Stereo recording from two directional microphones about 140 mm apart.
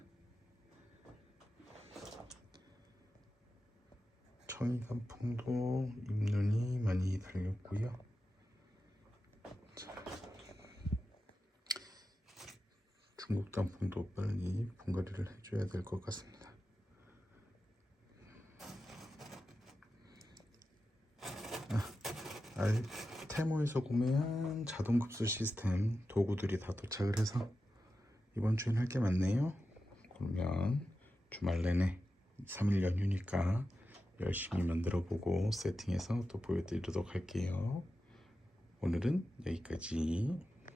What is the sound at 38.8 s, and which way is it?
Speech, 5° right (ahead or behind).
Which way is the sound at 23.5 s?
10° right (ahead or behind).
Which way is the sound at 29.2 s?
10° right (ahead or behind).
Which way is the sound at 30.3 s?
5° left (ahead or behind).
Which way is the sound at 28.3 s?
15° right (ahead or behind).